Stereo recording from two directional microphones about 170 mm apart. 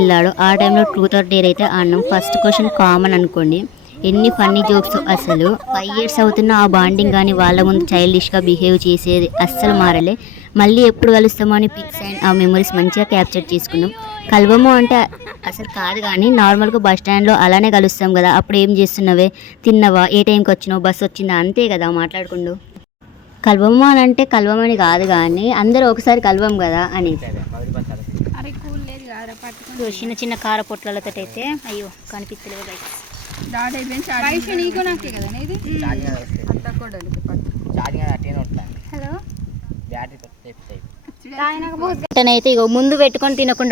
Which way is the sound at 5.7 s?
Centre (ahead or behind).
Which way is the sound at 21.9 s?
30° left (ahead or behind).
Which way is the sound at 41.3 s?
15° right (ahead or behind).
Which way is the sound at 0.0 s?
55° left (ahead or behind).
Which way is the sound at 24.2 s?
30° left (ahead or behind).